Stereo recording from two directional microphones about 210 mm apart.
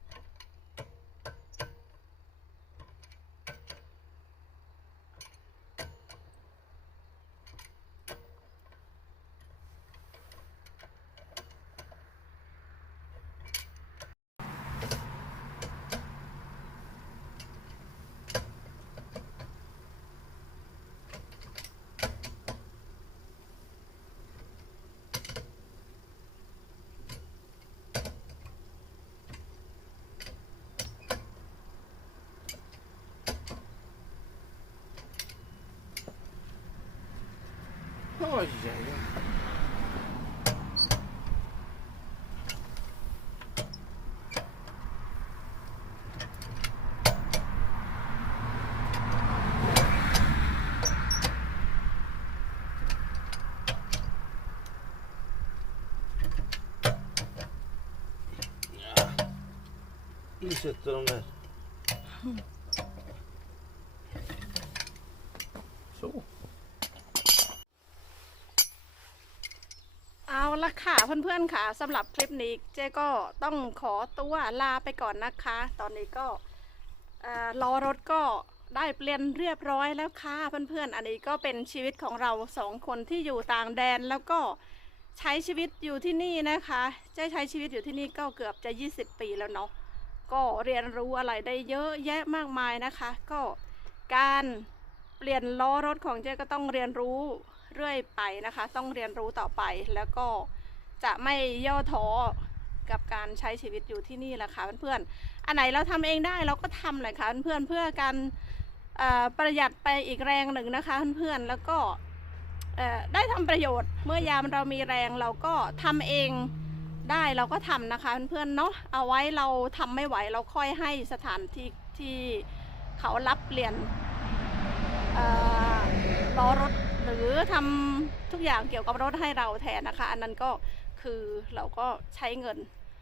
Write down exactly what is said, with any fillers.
Olha aí. Hissettiler onlar. Så. เอาละค่ะเพื่อนๆค่ะสำหรับคลิปนี้เจ๊ก็ต้องขอตัวลาไปก่อนนะคะตอนนี้ก็ล้อรถก็ได้เปลี่ยนเรียบร้อยแล้วค่ะเพื่อนๆอันนี้ก็เป็นชีวิตของเราสองคนที่อยู่ต่างแดนแล้วก็ใช้ชีวิตอยู่ที่นี่นะคะเจ๊ใช้ชีวิตอยู่ที่นี่ก็เกือบจะยี่สิบปีแล้วเนาะก็เรียนรู้อะไรได้เยอะแยะมากมายนะคะก็การเปลี่ยนล้อรถของเจ๊ก็ต้องเรียนรู้เรื่อยไปนะคะต้องเรียนรู้ต่อไปแล้วก็จะไม่ย่อท้อกับการใช้ชีวิตอยู่ที่นี่แหละค่ะเพื่อนๆอันไหนเราทำเองได้เราก็ทำเลยค่ะเพื่อนๆเพื่อการประหยัดไปอีกแรงหนึ่งนะคะเพื่อนๆแล้วก็ได้ทำประโยชน์เมื่อยามเรามีแรงเราก็ทำเองได้เราก็ทำนะคะเพื่อนๆเนาะเอาไว้เราทำไม่ไหวเราค่อยให้สถานที่ที่เขารับเปลี่ยนล้อรถหรือทำทุกอย่างเกี่ยวกับรถให้เราแทนนะคะอันนั้นก็คือเราก็ใช้เงิน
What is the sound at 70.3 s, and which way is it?
Speech, centre (ahead or behind).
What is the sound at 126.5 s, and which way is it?
Speech, 60° right (ahead or behind).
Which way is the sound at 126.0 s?
50° right (ahead or behind).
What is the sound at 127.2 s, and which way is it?
Speech, centre (ahead or behind).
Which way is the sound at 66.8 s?
20° right (ahead or behind).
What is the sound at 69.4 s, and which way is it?
Bird, 10° left (ahead or behind).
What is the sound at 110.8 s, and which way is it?
Speech, centre (ahead or behind).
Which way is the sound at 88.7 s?
Centre (ahead or behind).